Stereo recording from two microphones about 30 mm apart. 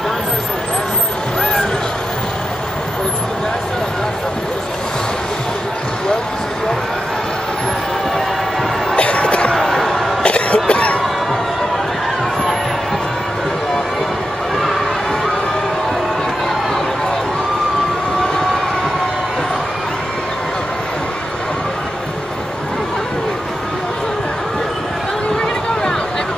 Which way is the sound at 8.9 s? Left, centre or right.
Left.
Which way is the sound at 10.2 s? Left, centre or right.
Left.